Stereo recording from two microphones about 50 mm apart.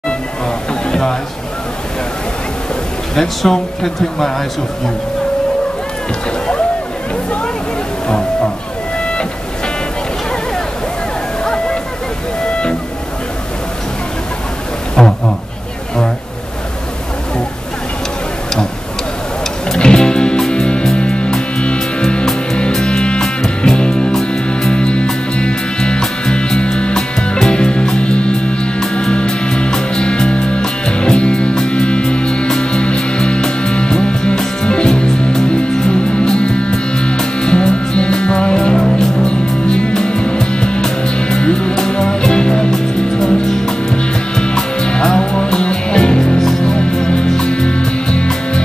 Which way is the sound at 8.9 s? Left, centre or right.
Left.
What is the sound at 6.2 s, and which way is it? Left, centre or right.
Boat, centre.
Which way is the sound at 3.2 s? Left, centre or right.
Centre.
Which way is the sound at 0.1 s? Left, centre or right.
Centre.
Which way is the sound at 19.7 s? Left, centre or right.
Centre.